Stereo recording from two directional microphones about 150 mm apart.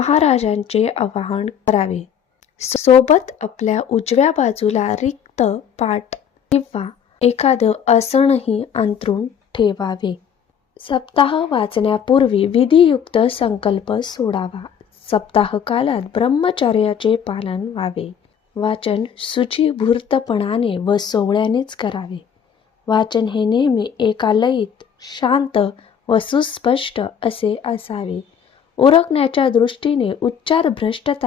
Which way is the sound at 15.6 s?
40° left (ahead or behind).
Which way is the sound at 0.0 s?
45° left (ahead or behind).